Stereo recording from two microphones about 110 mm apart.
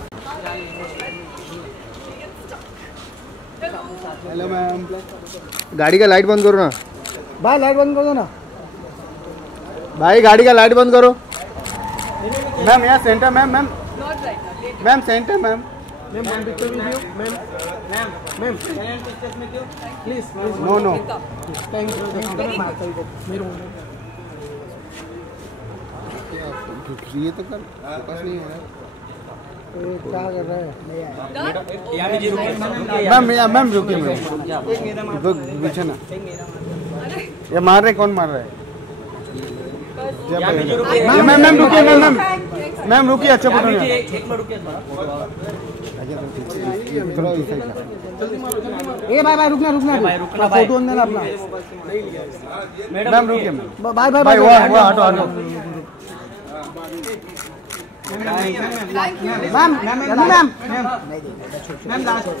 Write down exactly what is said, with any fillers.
Hello ma'am, गाड़ी का light बंद करो ना भाई, लाइट बंद कर दो ना भाई, गाड़ी का लाइट बंद करो। मैम यहाँ centre ma'am, ma'am ma'am centre ma'am, ma'am ma'am picture video ma'am, ma'am ma'am picture में क्यों please, no no thank you मेरे ये तो कर फोकस नहीं हो रहा है, क्या कर रहा है मैम? मैम रुकिए मैम, पीछे ना, ये मार रहे, कौन मार रहा है? मैम मैम रुकिए, मैम मैम मैम रुकिए, अच्छा फोटो नहीं, थोड़ा इसे ए भाई भाई रुकना रुकना रुकना, फोटो देना अपना। मैम रुकिए मैम, बाय बाय बाय, वो वो हटो हटो ma'am ma'am ma'am ma'am last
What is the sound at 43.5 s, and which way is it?
A man's voice, 40° right (ahead or behind).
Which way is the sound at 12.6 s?
45° right (ahead or behind).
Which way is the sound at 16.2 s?
45° left (ahead or behind).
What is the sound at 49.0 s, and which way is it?
A man's voice, 45° left (ahead or behind).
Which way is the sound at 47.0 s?
45° left (ahead or behind).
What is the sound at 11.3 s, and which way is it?
Vehicle, 45° left (ahead or behind).